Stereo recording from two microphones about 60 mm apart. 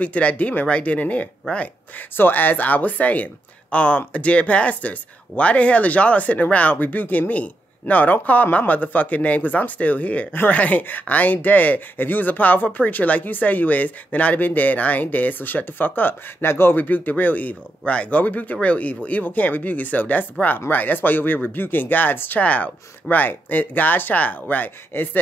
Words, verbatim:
speak to that demon right then and there. Right. So as I was saying, um, dear pastors, why the hell is y'all sitting around rebuking me? No, don't call my motherfucking name because I'm still here, right? I ain't dead. If you was a powerful preacher like you say you is, then I'd have been dead. I ain't dead, so shut the fuck up. Now go rebuke the real evil, right? Go rebuke the real evil. Evil can't rebuke itself. That's the problem, right? That's why you're here rebuking God's child, right? God's child, right? Instead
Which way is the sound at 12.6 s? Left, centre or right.
Left.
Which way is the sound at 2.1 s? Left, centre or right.
Left.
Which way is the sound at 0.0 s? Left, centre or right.
Left.